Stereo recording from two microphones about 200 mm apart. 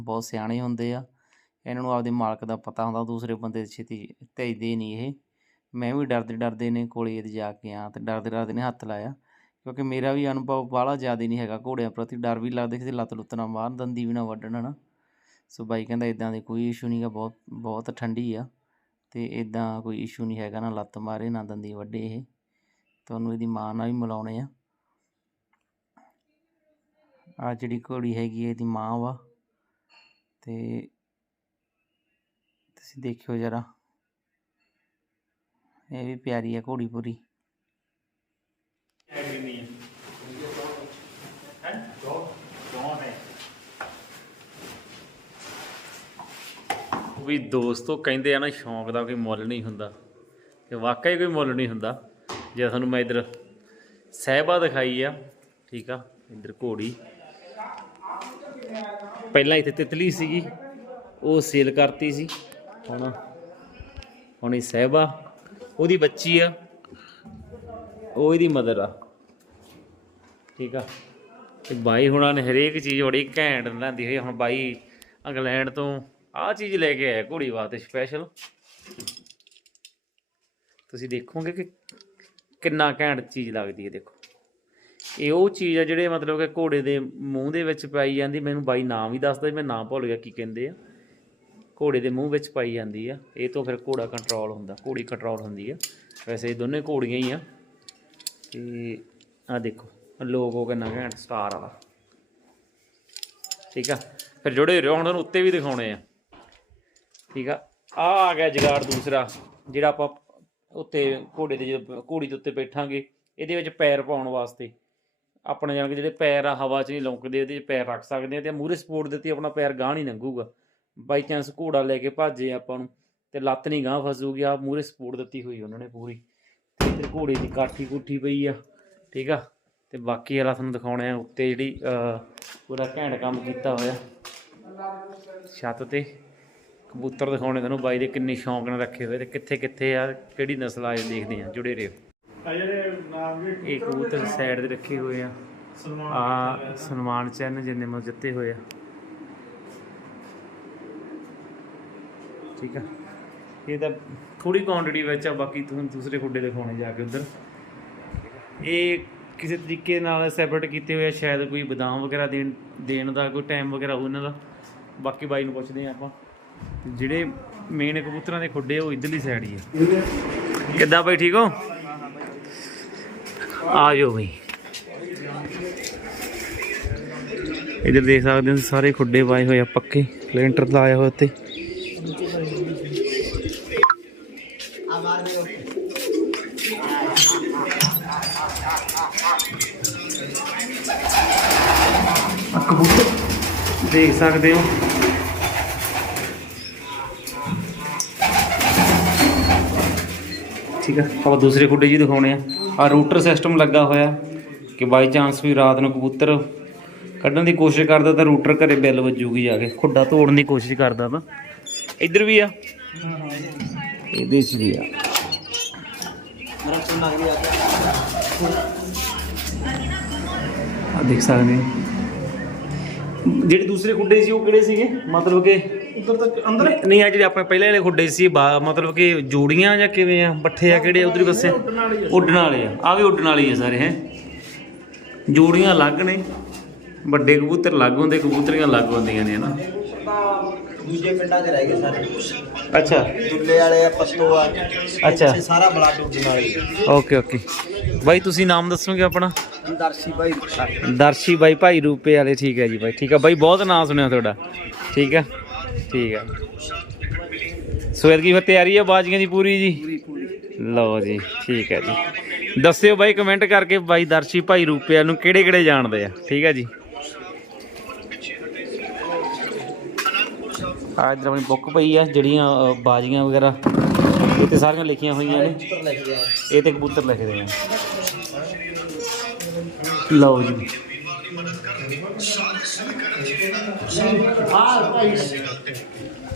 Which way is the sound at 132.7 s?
30° right (ahead or behind).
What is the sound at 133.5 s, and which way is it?
Speech, 5° right (ahead or behind).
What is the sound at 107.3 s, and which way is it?
Speech, centre (ahead or behind).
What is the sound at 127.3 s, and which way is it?
Speech, 20° right (ahead or behind).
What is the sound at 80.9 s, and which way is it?
Speech, 5° right (ahead or behind).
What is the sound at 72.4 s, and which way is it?
Speech, 15° left (ahead or behind).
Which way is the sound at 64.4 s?
50° left (ahead or behind).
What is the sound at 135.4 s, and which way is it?
Speech, 5° left (ahead or behind).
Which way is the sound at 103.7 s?
10° right (ahead or behind).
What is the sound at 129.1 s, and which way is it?
Speech, 5° right (ahead or behind).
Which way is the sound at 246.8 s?
10° left (ahead or behind).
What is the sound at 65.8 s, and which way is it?
A man's voice, 60° left (ahead or behind).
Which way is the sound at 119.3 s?
15° right (ahead or behind).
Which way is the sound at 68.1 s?
35° left (ahead or behind).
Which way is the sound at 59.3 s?
40° left (ahead or behind).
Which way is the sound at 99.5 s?
10° right (ahead or behind).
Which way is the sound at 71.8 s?
55° left (ahead or behind).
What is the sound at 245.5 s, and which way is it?
A man's voice, 45° left (ahead or behind).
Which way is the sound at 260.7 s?
5° right (ahead or behind).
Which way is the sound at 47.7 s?
Centre (ahead or behind).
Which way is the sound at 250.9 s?
Centre (ahead or behind).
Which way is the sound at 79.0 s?
30° left (ahead or behind).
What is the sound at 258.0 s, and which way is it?
Speech, centre (ahead or behind).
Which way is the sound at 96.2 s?
5° right (ahead or behind).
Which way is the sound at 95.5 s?
5° right (ahead or behind).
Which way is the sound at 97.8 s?
30° left (ahead or behind).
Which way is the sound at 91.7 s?
10° right (ahead or behind).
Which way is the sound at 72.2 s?
30° left (ahead or behind).